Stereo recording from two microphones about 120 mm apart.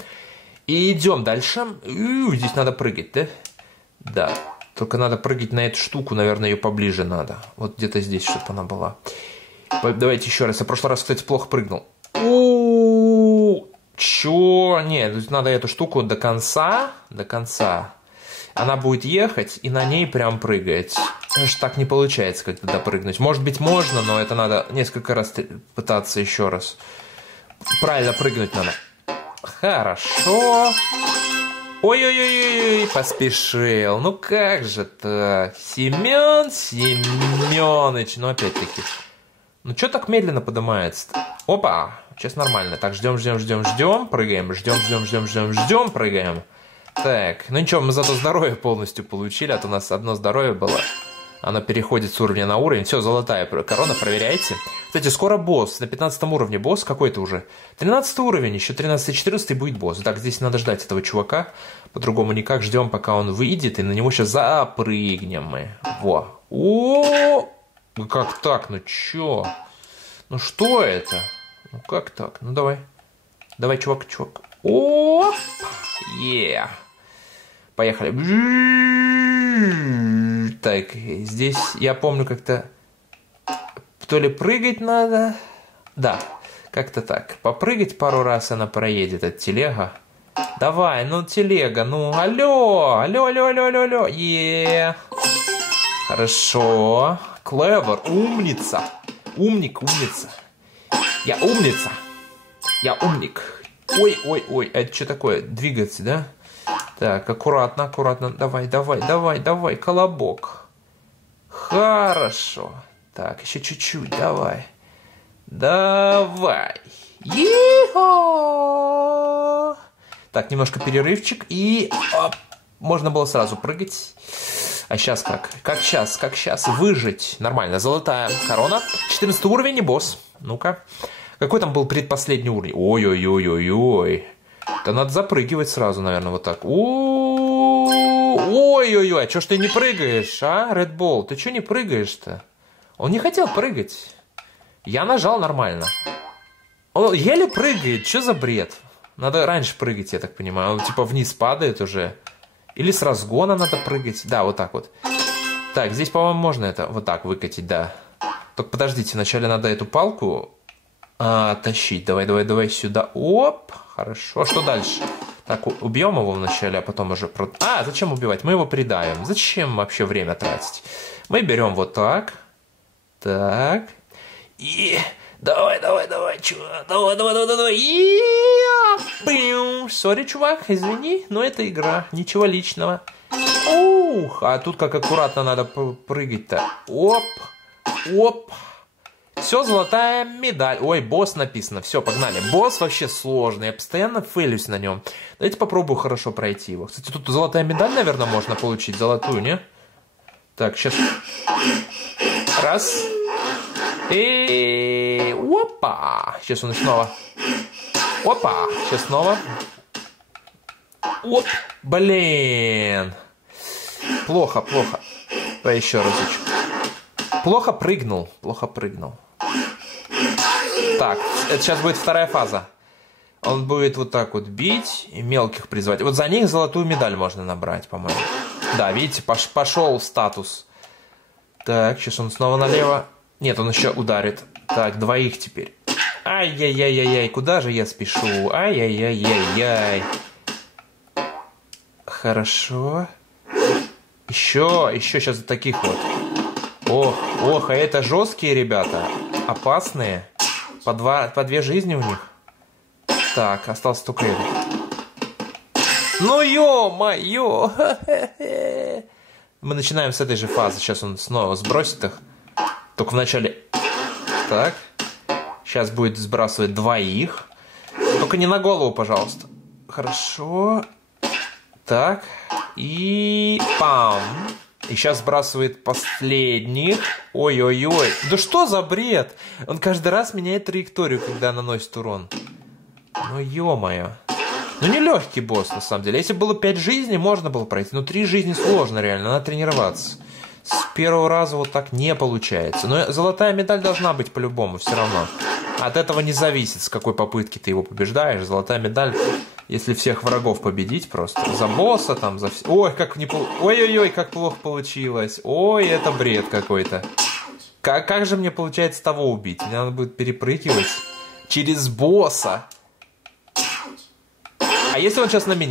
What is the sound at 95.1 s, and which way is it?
Music, 10° right (ahead or behind).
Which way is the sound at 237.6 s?
25° left (ahead or behind).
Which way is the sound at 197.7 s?
15° right (ahead or behind).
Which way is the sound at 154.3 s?
20° right (ahead or behind).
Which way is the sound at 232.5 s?
25° right (ahead or behind).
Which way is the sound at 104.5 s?
25° right (ahead or behind).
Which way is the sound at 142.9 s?
25° right (ahead or behind).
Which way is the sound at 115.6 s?
25° right (ahead or behind).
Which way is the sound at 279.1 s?
25° right (ahead or behind).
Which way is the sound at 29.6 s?
25° right (ahead or behind).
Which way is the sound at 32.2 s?
25° right (ahead or behind).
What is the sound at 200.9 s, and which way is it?
Speech, 10° right (ahead or behind).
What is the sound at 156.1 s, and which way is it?
Speech, 25° right (ahead or behind).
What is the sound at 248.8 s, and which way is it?
Speech, 10° right (ahead or behind).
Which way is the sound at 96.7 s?
25° right (ahead or behind).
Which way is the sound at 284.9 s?
25° right (ahead or behind).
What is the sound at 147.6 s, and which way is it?
Speech, 25° right (ahead or behind).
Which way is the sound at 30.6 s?
10° right (ahead or behind).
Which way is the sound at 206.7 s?
15° right (ahead or behind).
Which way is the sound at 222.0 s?
20° right (ahead or behind).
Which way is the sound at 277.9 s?
15° right (ahead or behind).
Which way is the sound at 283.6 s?
25° right (ahead or behind).